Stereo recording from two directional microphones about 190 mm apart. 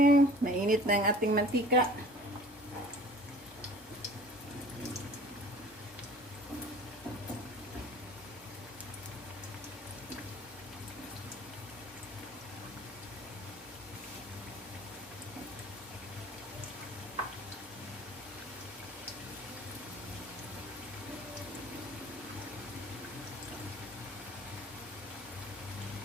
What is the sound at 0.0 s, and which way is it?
Speech, 50° right (ahead or behind).